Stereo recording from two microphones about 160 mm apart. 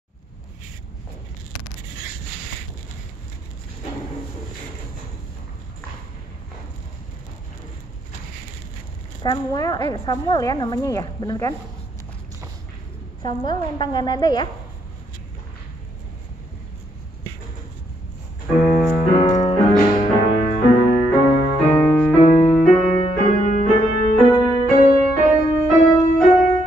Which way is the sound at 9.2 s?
25° left (ahead or behind).